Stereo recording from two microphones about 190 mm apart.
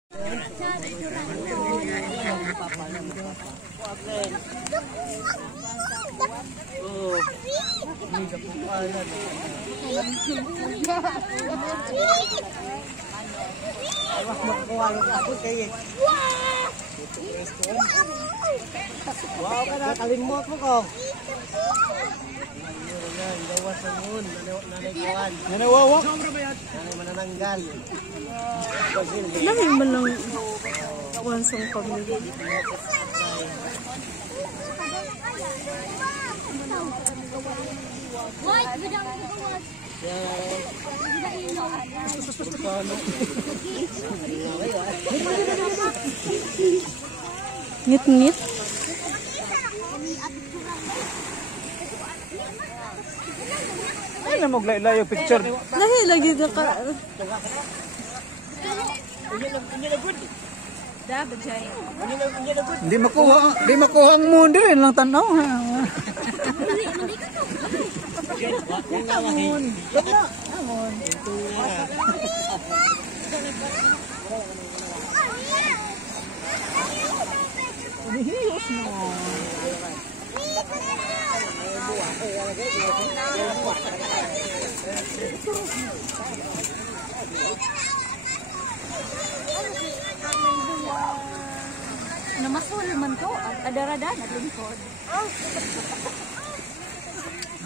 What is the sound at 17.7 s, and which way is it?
Speech, 30° right (ahead or behind).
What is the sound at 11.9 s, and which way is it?
Speech, 30° right (ahead or behind).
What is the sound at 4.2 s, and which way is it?
Dog, 25° right (ahead or behind).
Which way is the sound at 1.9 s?
65° left (ahead or behind).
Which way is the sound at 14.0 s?
30° right (ahead or behind).